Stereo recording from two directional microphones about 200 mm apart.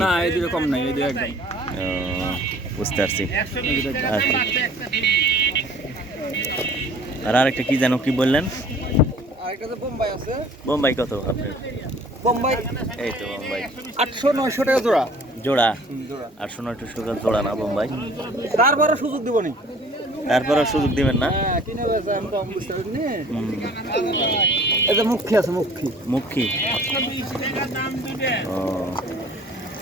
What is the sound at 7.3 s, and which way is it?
Speech, 5° left (ahead or behind).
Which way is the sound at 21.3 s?
40° right (ahead or behind).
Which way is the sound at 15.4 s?
10° left (ahead or behind).